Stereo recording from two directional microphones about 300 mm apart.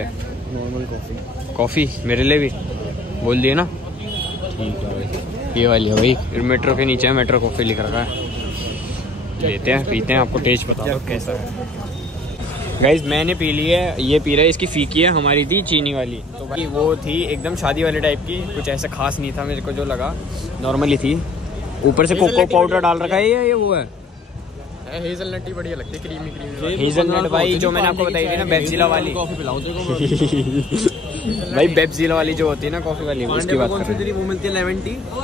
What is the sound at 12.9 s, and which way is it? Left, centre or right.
Speech, centre.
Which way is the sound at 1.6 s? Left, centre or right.
Centre.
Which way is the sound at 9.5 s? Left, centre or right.
Centre.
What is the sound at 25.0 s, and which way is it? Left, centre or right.
A man's voice, centre.